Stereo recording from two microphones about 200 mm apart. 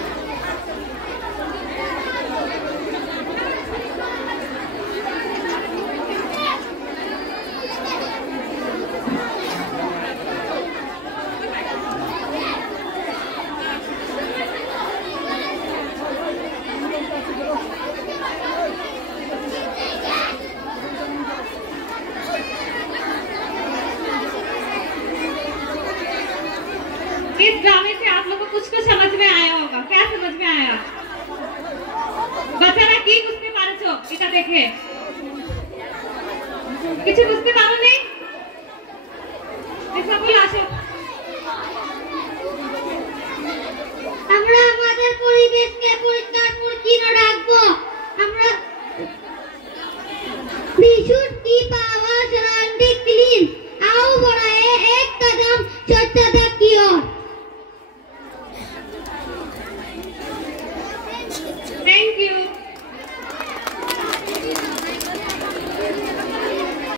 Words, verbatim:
इस ड्रामे से आप लोगों को कुछ तो समझ में आया होगा। क्या समझ में आया? বাচ্চারা কি বুঝতে পারছো এটা দেখে? কিছু বুঝতে পারোনি? সকলে আসো। আমরা আমাদের পরিবেশকে পরিষ্কার পরিচ্ছন্ন রাখবো। আমরা we should keep our surroundings clean। आओ बढ़ाए एक कदम स्वच्छता की ओर। Thank you.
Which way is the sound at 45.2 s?
50° left (ahead or behind).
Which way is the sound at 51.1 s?
50° left (ahead or behind).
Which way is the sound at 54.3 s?
50° left (ahead or behind).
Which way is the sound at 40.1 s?
50° left (ahead or behind).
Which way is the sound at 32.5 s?
55° left (ahead or behind).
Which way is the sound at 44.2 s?
50° left (ahead or behind).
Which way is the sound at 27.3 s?
50° left (ahead or behind).